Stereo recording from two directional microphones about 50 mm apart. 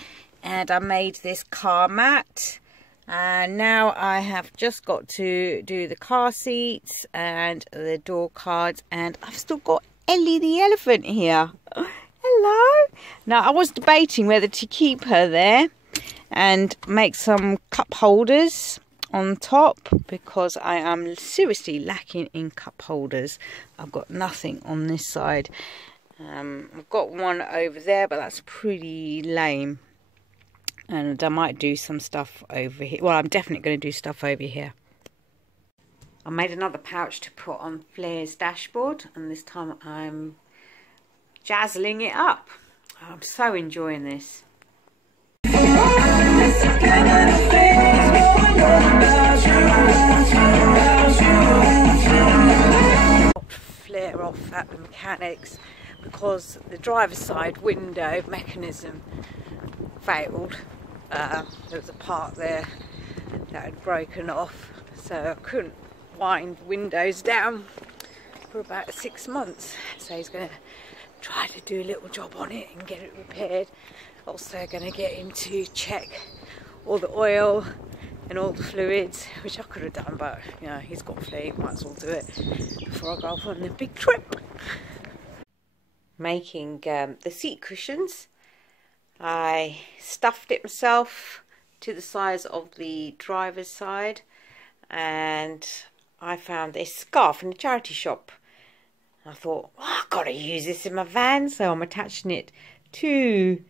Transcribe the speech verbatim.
and I made this car mat. And now I have just got to do the car seats and the door cards, and I've still got Ellie the elephant here. Hello. Now I was debating whether to keep her there and make some cup holders on top, because I am seriously lacking in cup holders. I've got nothing on this side. Um, I've got one over there, but that's pretty lame. And I might do some stuff over here. Well, I'm definitely going to do stuff over here. I made another pouch to put on Flair's dashboard, and this time I'm jazzling it up. I'm so enjoying this. Flair off at the mechanics because the driver's side window mechanism failed. Uh, there was a part there that had broken off, so I couldn't wind windows down for about six months. So he's going to try to do a little job on it and get it repaired. Also going to get him to check all the oil and all the fluids, which I could have done, but you know, he's got fleet, might as well do it before I go off on the big trip. Making um, the seat cushions. I stuffed it myself to the size of the driver's side, and I found this scarf in a charity shop. I thought, oh, I've got to use this in my van, so I'm attaching it to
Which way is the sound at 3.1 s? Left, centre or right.
Right.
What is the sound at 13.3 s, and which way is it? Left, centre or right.
Speech, centre.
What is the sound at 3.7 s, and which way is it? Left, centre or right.
Speech, centre.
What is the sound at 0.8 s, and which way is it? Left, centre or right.
Speech, right.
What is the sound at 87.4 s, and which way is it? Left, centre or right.
Speech, centre.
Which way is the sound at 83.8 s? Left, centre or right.
Centre.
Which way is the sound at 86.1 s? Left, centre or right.
Centre.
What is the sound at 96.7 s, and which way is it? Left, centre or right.
Speech, centre.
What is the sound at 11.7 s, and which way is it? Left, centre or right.
Wail, left.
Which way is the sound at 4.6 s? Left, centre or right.
Left.